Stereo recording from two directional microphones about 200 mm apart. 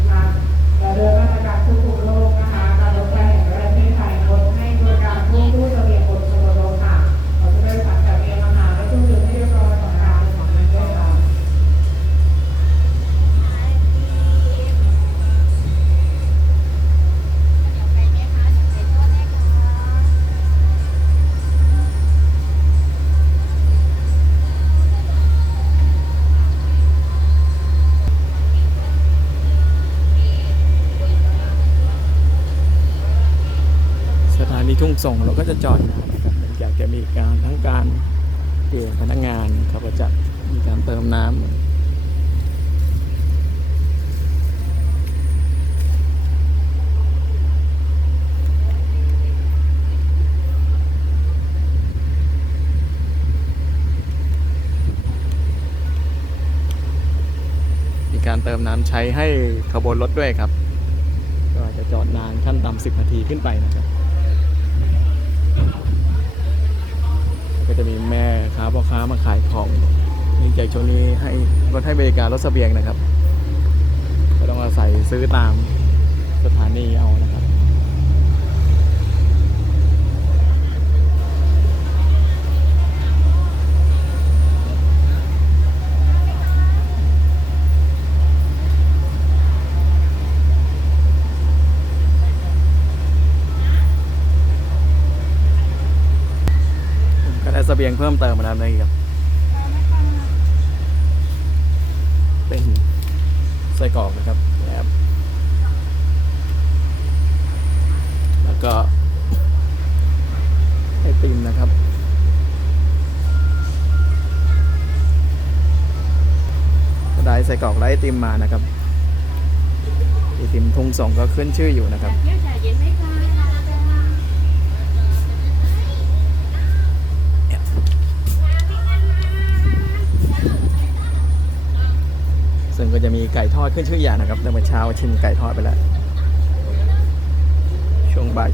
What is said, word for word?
โดยมาตรการควบคุมโรคนะคะการรถไฟแห่งประเทศไทยงดให้บริการควบคู่เสบียงบนชลบทค่ะเราจะได้สั่งจัดเตรียมอาหารและเครื่องดื่มให้เรียบร้อยก่อนการเดินทางด้วยค่ะทุ่งส่งเราก็จะจอดงานนะครับเนื่องจากจะมีการทั้งการเปลี่ยนพนักงานเขาก็จะมีการเติมน้ำมีการเติมน้ำใช้ให้ขบวนรถด้วยครับก็จะจอดนานขั้นต่ำสิบนาทีขึ้นไปนะครับก็จะมีแม่ค้าพ่อค้ามาขายของนี่จากช่วงนี้ให้รถให้บริการรถเสบียงนะครับก็ต้องอาศัยซื้อตามสถานีเอานะครับเสบียงเพิ่มเติมมาแล้วนะครับเป็นไส้กรอกนะครับแล้วแล้วก็ไอติมนะครับก็ได้ไส้กรอกและไอติมมานะครับไอติมทุ่งส่งก็ขึ้นชื่ออยู่นะครับซึ่งก็จะมีไก่ทอดขึ้นชื่ออย่างนะครับเมื่อเช้าชิมไก่ทอดไปแล้วช่วงบ่าย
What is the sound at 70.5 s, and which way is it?
Speech, 20° left (ahead or behind).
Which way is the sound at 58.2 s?
Centre (ahead or behind).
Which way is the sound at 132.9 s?
20° left (ahead or behind).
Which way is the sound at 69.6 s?
25° left (ahead or behind).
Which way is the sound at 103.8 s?
25° left (ahead or behind).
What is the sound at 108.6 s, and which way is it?
Speech, 30° left (ahead or behind).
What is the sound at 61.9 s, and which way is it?
Speech, 30° left (ahead or behind).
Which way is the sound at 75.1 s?
10° left (ahead or behind).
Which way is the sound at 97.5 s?
10° left (ahead or behind).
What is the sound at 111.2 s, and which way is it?
Speech, 25° left (ahead or behind).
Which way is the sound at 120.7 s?
5° left (ahead or behind).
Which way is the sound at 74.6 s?
25° left (ahead or behind).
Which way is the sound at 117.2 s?
15° left (ahead or behind).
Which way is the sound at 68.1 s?
25° left (ahead or behind).